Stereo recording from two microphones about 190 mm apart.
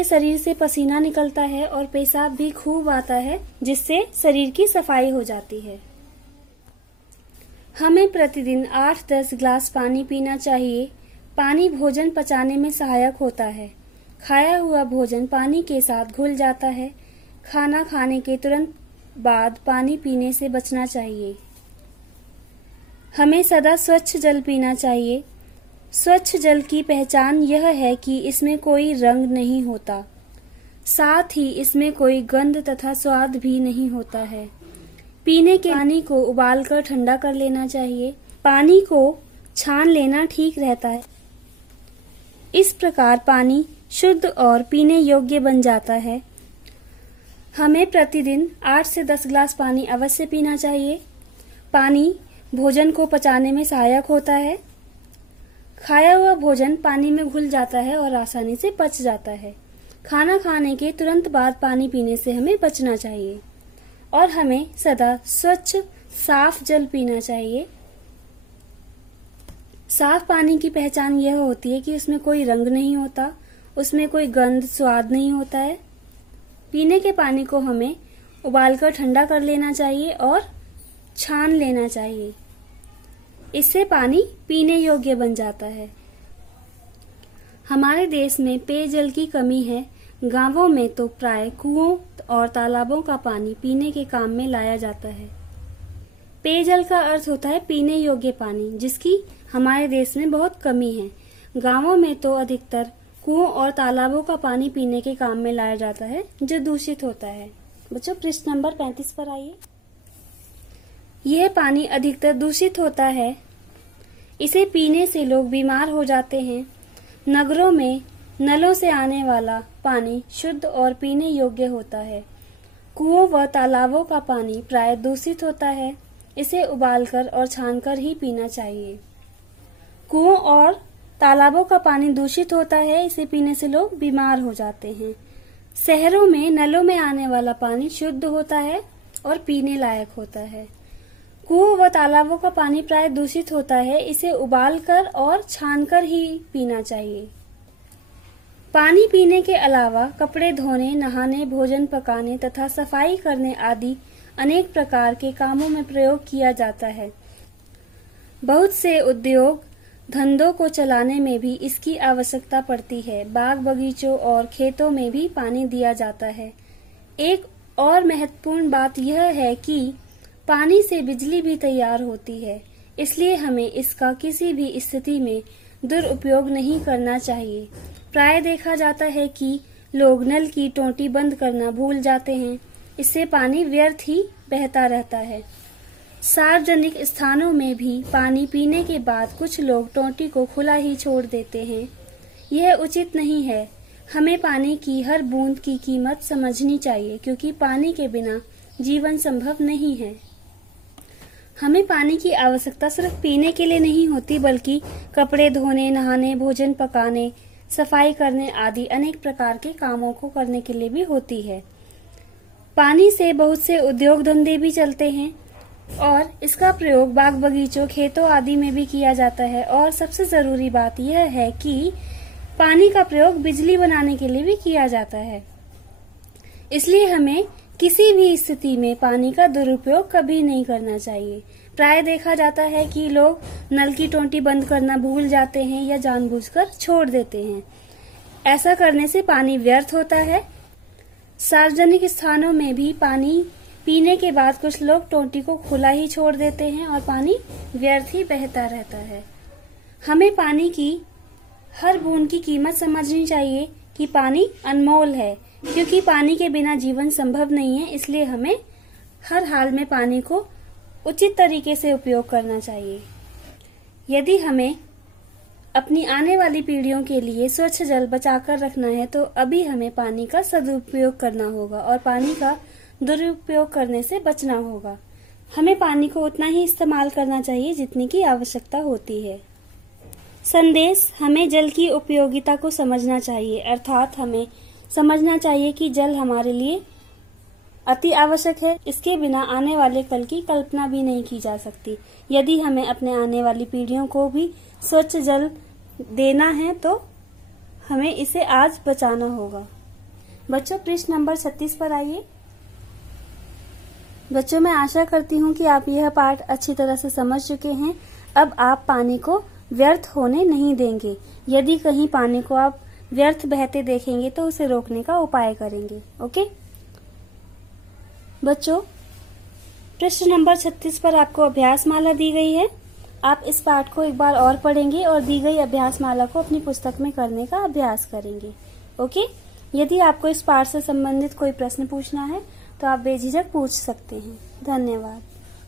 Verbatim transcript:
शरीर से पसीना निकलता है और पेशाब भी खूब आता है, जिससे शरीर की सफाई हो जाती है। हमें प्रतिदिन आठ दस ग्लास पानी पीना चाहिए। पानी भोजन पचाने में सहायक होता है। खाया हुआ भोजन पानी के साथ घुल जाता है। खाना खाने के तुरंत बाद पानी पीने से बचना चाहिए। हमें सदा स्वच्छ जल पीना चाहिए। स्वच्छ जल की पहचान यह है कि इसमें कोई रंग नहीं होता, साथ ही इसमें कोई गंध तथा स्वाद भी नहीं होता है। पीने के पानी को उबालकर ठंडा कर लेना चाहिए। पानी को छान लेना ठीक रहता है। इस प्रकार पानी शुद्ध और पीने योग्य बन जाता है। हमें प्रतिदिन आठ से दस ग्लास पानी अवश्य पीना चाहिए। पानी भोजन को पचाने में सहायक होता है। खाया हुआ भोजन पानी में घुल जाता है और आसानी से पच जाता है। खाना खाने के तुरंत बाद पानी पीने से हमें बचना चाहिए और हमें सदा स्वच्छ साफ जल पीना चाहिए। साफ पानी की पहचान यह होती है कि उसमें कोई रंग नहीं होता, उसमें कोई गंध स्वाद नहीं होता है। पीने के पानी को हमें उबालकर ठंडा कर लेना चाहिए और छान लेना चाहिए। इससे पानी पीने योग्य बन जाता है। हमारे देश में पेयजल की कमी है। गांवों में तो प्राय कुओं और तालाबों का पानी पीने के काम में लाया जाता है। पेयजल का अर्थ होता है पीने योग्य पानी, जिसकी हमारे देश में बहुत कमी है। गांवों में तो अधिकतर कुओं और तालाबों का पानी पीने के काम में लाया जाता है, जो दूषित होता है। बच्चों, पृष्ठ नंबर पैंतीस पर आइए। यह पानी अधिकतर दूषित होता है। इसे पीने से लोग बीमार हो जाते हैं। नगरों में नलों से आने वाला पानी शुद्ध और पीने योग्य होता है। कुओं व तालाबों का पानी प्राय दूषित होता है। इसे उबालकर और छानकर ही पीना चाहिए। कुओं और तालाबों का पानी दूषित होता है। इसे पीने से लोग बीमार हो जाते हैं। शहरों में नलों में आने वाला पानी शुद्ध होता है और पीने लायक होता है। कुओं व तालाबों का पानी प्राय दूषित होता है। इसे उबालकर और छानकर ही पीना चाहिए। पानी पीने के अलावा कपड़े धोने, नहाने, भोजन पकाने तथा सफाई करने आदि अनेक प्रकार के कामों में प्रयोग किया जाता है। बहुत से उद्योग धंधों को चलाने में भी इसकी आवश्यकता पड़ती है। बाग बगीचों और खेतों में भी पानी दिया जाता है। एक और महत्वपूर्ण बात यह है कि पानी से बिजली भी तैयार होती है, इसलिए हमें इसका किसी भी स्थिति में दुरुपयोग नहीं करना चाहिए। प्राय देखा जाता है कि लोग नल की टोंटी बंद करना भूल जाते हैं। इससे पानी व्यर्थ ही बहता रहता है। सार्वजनिक स्थानों में भी पानी पीने के बाद कुछ लोग टोंटी को खुला ही छोड़ देते हैं। यह उचित नहीं है। हमें पानी की हर बूंद की कीमत समझनी चाहिए, क्योंकि पानी के बिना जीवन संभव नहीं है। हमें पानी की आवश्यकता सिर्फ पीने के लिए नहीं होती, बल्कि कपड़े धोने, नहाने, भोजन पकाने, सफाई करने आदि अनेक प्रकार के कामों को करने के लिए भी होती है। पानी से बहुत से उद्योग धंधे भी चलते हैं और इसका प्रयोग बाग बगीचों, खेतों आदि में भी किया जाता है। और सबसे जरूरी बात यह है कि पानी का प्रयोग बिजली बनाने के लिए भी किया जाता है। इसलिए हमें किसी भी स्थिति में पानी का दुरुपयोग कभी नहीं करना चाहिए। प्राय देखा जाता है कि लोग नल की टोंटी बंद करना भूल जाते हैं या जानबूझकर छोड़ देते हैं। ऐसा करने से पानी व्यर्थ होता है। सार्वजनिक स्थानों में भी पानी पीने के बाद कुछ लोग टोंटी को खुला ही छोड़ देते हैं और पानी व्यर्थ ही बहता रहता है। हमें पानी की हर बूंद की कीमत समझनी चाहिए कि पानी अनमोल है, क्योंकि पानी के बिना जीवन संभव नहीं है। इसलिए हमें हर हाल में पानी को उचित तरीके से उपयोग करना चाहिए। यदि हमें अपनी आने वाली पीढ़ियों के लिए स्वच्छ जल बचाकर रखना है तो अभी हमें पानी का सदुपयोग करना होगा और पानी का दुरुपयोग करने से बचना होगा। हमें पानी को उतना ही इस्तेमाल करना चाहिए जितनी की आवश्यकता होती है। संदेश: हमें जल की उपयोगिता को समझना चाहिए, अर्थात हमें समझना चाहिए कि जल हमारे लिए अति आवश्यक है। इसके बिना आने वाले कल की कल्पना भी नहीं की जा सकती। यदि हमें अपने आने वाली पीढ़ियों को भी स्वच्छ जल देना है तो हमें इसे आज बचाना होगा। बच्चों, पृष्ठ नंबर छत्तीस पर आइए। बच्चों, मैं आशा करती हूँ कि आप यह पाठ अच्छी तरह से समझ चुके हैं। अब आप पानी को व्यर्थ होने नहीं देंगे। यदि कहीं पानी को आप व्यर्थ बहते देखेंगे तो उसे रोकने का उपाय करेंगे। ओके बच्चों, पृष्ठ नंबर छत्तीस पर आपको अभ्यास माला दी गई है। आप इस पाठ को एक बार और पढ़ेंगे और दी गई अभ्यास माला को अपनी पुस्तक में करने का अभ्यास करेंगे। ओके, यदि आपको इस पाठ से संबंधित कोई प्रश्न पूछना है तो आप बेझिझक पूछ सकते हैं। धन्यवाद।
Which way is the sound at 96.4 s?
40° right (ahead or behind).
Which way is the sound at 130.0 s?
55° right (ahead or behind).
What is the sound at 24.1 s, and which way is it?
A woman's voice, 50° right (ahead or behind).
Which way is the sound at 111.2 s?
50° right (ahead or behind).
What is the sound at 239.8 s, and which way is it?
A woman's voice, 50° right (ahead or behind).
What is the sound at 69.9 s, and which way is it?
A woman's voice, 45° right (ahead or behind).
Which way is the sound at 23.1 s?
50° right (ahead or behind).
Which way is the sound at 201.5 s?
50° right (ahead or behind).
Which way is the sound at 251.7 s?
50° right (ahead or behind).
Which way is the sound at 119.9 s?
50° right (ahead or behind).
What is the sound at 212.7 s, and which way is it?
A woman's voice, 45° right (ahead or behind).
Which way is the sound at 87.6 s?
45° right (ahead or behind).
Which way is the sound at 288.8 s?
30° right (ahead or behind).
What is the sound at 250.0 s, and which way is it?
A woman's voice, 40° right (ahead or behind).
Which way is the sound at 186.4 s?
55° right (ahead or behind).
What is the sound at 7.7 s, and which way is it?
A woman's voice, 50° right (ahead or behind).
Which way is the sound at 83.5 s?
50° right (ahead or behind).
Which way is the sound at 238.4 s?
45° right (ahead or behind).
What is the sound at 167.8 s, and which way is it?
Speech, 50° right (ahead or behind).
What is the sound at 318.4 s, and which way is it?
A woman's voice, 25° right (ahead or behind).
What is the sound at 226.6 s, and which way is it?
A woman's voice, 50° right (ahead or behind).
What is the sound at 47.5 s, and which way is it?
A woman's voice, 50° right (ahead or behind).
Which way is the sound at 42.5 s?
45° right (ahead or behind).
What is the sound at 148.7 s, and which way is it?
A woman's voice, 55° right (ahead or behind).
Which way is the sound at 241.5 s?
50° right (ahead or behind).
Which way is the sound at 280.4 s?
35° right (ahead or behind).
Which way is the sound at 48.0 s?
50° right (ahead or behind).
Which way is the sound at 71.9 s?
45° right (ahead or behind).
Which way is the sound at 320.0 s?
35° right (ahead or behind).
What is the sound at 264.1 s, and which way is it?
A woman's voice, 40° right (ahead or behind).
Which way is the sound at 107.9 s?
20° right (ahead or behind).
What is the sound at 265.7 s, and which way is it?
A woman's voice, 50° right (ahead or behind).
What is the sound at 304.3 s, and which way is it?
A woman's voice, 15° right (ahead or behind).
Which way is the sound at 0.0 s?
40° right (ahead or behind).